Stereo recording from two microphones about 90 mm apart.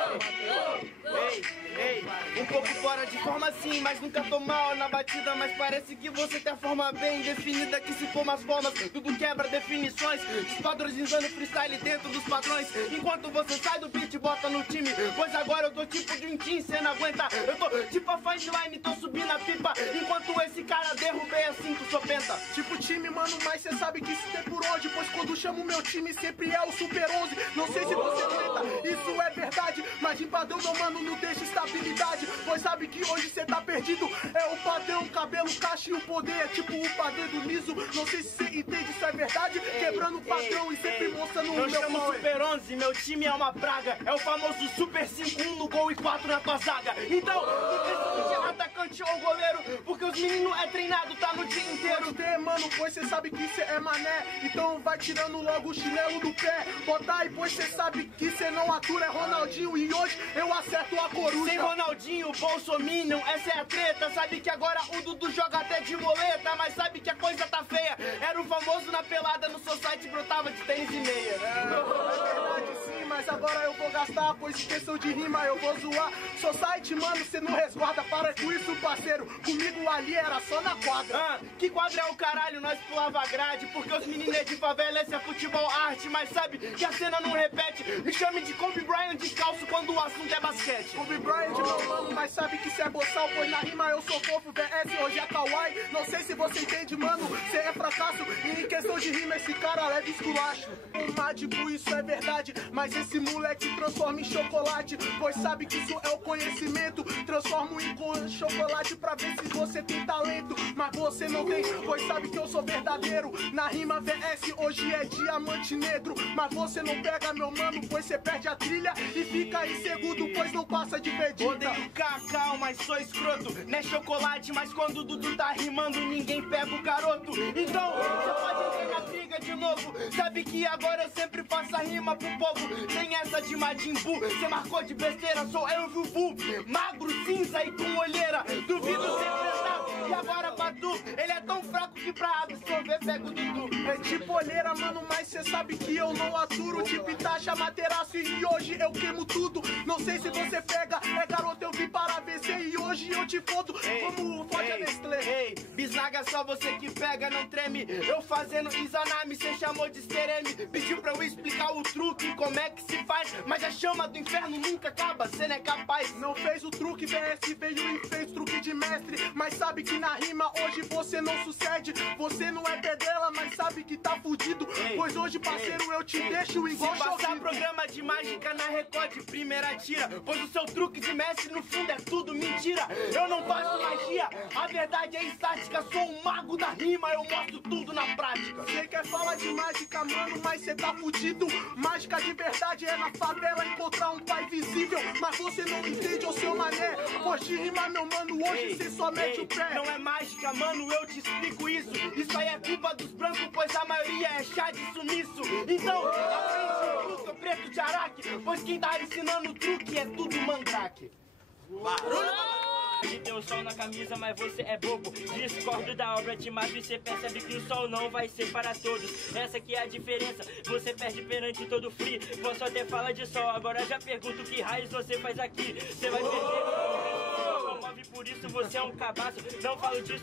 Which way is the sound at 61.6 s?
10° left (ahead or behind).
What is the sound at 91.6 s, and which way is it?
Music, centre (ahead or behind).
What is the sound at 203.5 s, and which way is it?
Music, 10° left (ahead or behind).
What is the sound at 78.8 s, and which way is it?
Speech, 15° right (ahead or behind).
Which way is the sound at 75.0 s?
15° right (ahead or behind).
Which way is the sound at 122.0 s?
15° left (ahead or behind).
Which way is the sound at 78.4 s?
Centre (ahead or behind).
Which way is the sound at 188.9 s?
10° right (ahead or behind).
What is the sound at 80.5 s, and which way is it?
Music, centre (ahead or behind).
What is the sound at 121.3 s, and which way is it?
Speech, 20° left (ahead or behind).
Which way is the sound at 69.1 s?
15° left (ahead or behind).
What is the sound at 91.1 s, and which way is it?
Speech, 20° right (ahead or behind).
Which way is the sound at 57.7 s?
20° right (ahead or behind).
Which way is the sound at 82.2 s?
15° left (ahead or behind).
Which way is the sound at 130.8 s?
Centre (ahead or behind).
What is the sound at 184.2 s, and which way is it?
Speech, 10° left (ahead or behind).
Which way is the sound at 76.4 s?
15° right (ahead or behind).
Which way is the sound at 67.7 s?
15° left (ahead or behind).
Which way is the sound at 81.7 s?
5° left (ahead or behind).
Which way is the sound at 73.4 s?
5° right (ahead or behind).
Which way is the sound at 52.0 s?
15° right (ahead or behind).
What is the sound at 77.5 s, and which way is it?
Speech, 10° right (ahead or behind).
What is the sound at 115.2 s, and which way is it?
Music, 15° right (ahead or behind).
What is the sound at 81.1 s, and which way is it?
Music, 20° left (ahead or behind).